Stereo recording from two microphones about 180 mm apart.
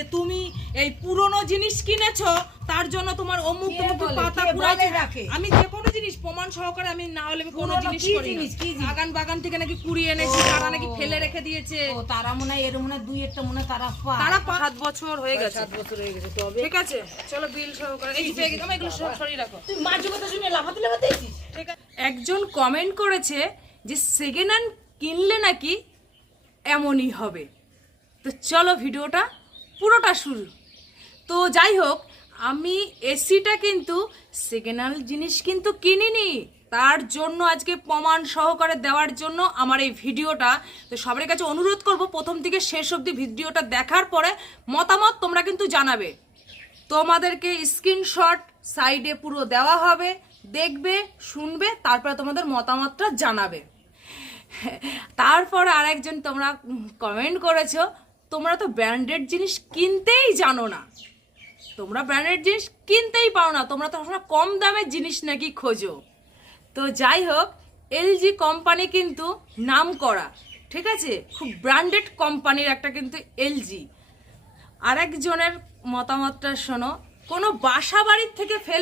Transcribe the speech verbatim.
তুমি এই পুরনো জিনিস কিনেছো তার জন্য তোমার অমুক তমুক পাতা পুরাইছে রাখে। আমি যে কোনো জিনিস প্রমাণ সহকারে আমি না হলে কোনো জিনিস করি না। বাগান বাগান থেকে নাকি কুড়িয়ে এনেছি, তারা নাকি ফেলে রেখে দিয়েছে। ও তারা মনে হয় এর মনে দুই একটা মনে তারা পা তারা সাত বছর হয়ে গেছে, সাত বছর হয়ে গেছে। তবে ঠিক আছে চলো বিল সহকারে এই যে তুমি এগুলো সব সরিয়ে রাখো। তুই মাঝে কথা শুনে লাফাতে লাফাতে এসেছিস। ঠিক আছে, একজন কমেন্ট করেছে যে সেকেন্ড হ্যান্ড কিনলে নাকি এমনই হবে। তো চলো ভিডিওটা পুরোটা শুরু। তো যাই হোক, আমি এসিটা কিন্তু সেকেন্ড হ্যান্ড জিনিস কিন্তু কিনিনি, তার জন্য আজকে প্রমাণ সহকারে দেওয়ার জন্য আমার এই ভিডিওটা। তো সবার কাছে অনুরোধ করব প্রথম থেকে শেষ অবধি ভিডিওটা দেখার পরে মতামত তোমরা কিন্তু জানাবে। তোমাদেরকে স্ক্রিনশট সাইডে পুরো দেওয়া হবে, দেখবে শুনবে, তারপরে তোমাদের মতামতটা জানাবে। তারপর আরেকজন তোমরা কমেন্ট করেছো তোমরা তো ব্র্যান্ডেড জিনিস কিনতেই জানো না, তোমরা ব্র্যান্ডেড জিনিস কিনতেই পারো না, তোমরা তো কম দামের জিনিস নাকি খোঁজো। তো যাই হোক, এলজি কোম্পানি কিন্তু নাম করা, ঠিক আছে, খুব ব্র্যান্ডেড কোম্পানির একটা কিন্তু এলজি। আরেকজনের মতামতটা শোনো, কোনো বাসা বাড়ির থেকে ফেলে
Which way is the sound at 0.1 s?
Centre (ahead or behind).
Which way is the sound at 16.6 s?
Centre (ahead or behind).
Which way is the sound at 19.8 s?
5° left (ahead or behind).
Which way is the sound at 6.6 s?
5° left (ahead or behind).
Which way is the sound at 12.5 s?
15° left (ahead or behind).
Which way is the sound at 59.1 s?
5° right (ahead or behind).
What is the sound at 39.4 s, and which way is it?
A woman's voice, centre (ahead or behind).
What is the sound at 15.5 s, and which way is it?
Speech, 50° left (ahead or behind).